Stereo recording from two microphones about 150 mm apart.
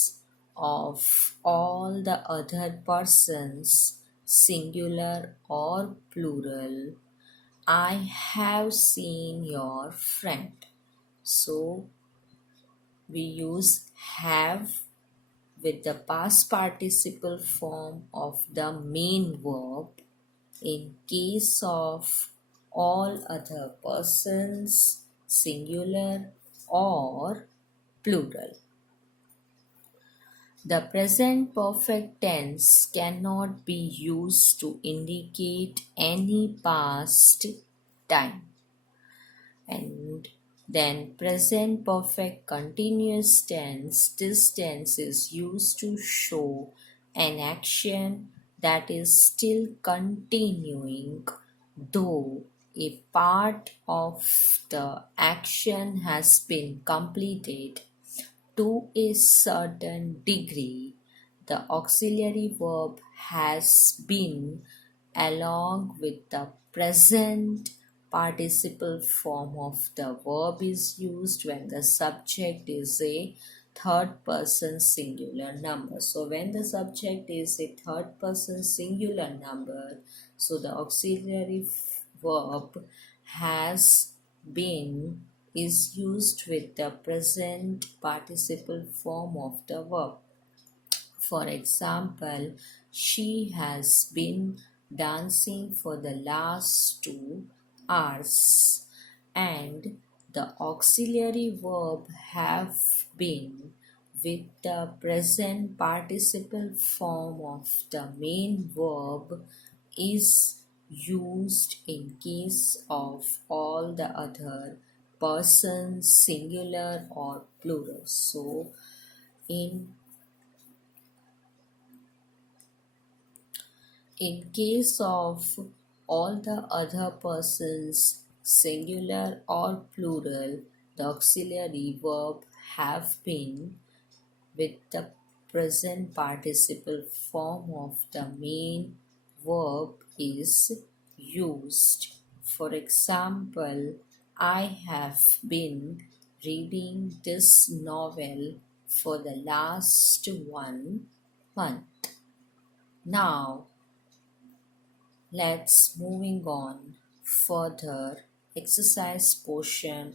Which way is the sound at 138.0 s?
30° left (ahead or behind).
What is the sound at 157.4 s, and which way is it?
Speech, 25° left (ahead or behind).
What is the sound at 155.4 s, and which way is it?
Speech, 30° left (ahead or behind).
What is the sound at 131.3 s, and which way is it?
Speech, 30° left (ahead or behind).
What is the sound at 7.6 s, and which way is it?
Speech, 30° left (ahead or behind).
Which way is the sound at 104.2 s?
30° left (ahead or behind).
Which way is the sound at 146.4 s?
30° left (ahead or behind).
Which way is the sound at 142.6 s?
30° left (ahead or behind).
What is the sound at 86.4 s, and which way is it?
Speech, 30° left (ahead or behind).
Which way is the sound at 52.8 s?
25° left (ahead or behind).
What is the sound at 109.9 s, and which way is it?
Speech, 30° left (ahead or behind).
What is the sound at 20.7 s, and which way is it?
Speech, 30° left (ahead or behind).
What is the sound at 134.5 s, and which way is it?
Speech, 30° left (ahead or behind).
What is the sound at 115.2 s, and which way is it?
Speech, 30° left (ahead or behind).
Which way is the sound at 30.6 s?
25° left (ahead or behind).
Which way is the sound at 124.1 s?
25° left (ahead or behind).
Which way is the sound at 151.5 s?
30° left (ahead or behind).